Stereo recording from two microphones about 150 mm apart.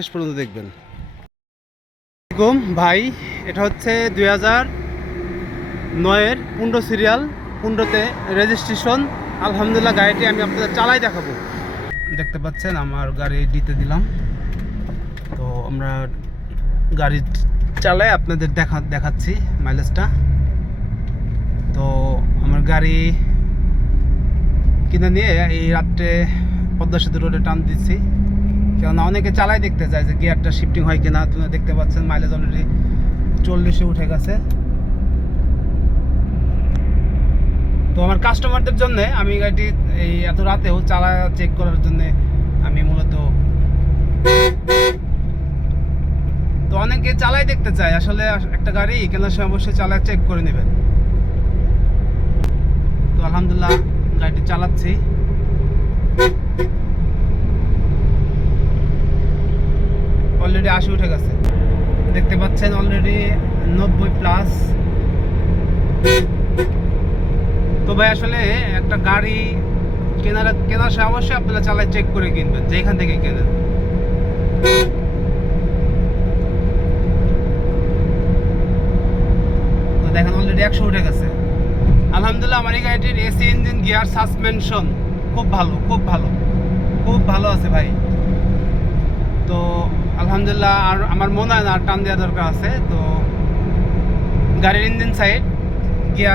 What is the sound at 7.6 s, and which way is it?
Speech, 15° right (ahead or behind).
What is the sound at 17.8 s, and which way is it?
Speech, 10° right (ahead or behind).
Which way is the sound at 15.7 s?
10° left (ahead or behind).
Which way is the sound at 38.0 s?
5° right (ahead or behind).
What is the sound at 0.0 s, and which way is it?
Speech, centre (ahead or behind).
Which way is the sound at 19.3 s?
5° right (ahead or behind).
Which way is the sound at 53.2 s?
5° right (ahead or behind).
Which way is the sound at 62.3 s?
25° right (ahead or behind).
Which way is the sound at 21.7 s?
5° right (ahead or behind).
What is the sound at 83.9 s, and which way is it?
Speech, centre (ahead or behind).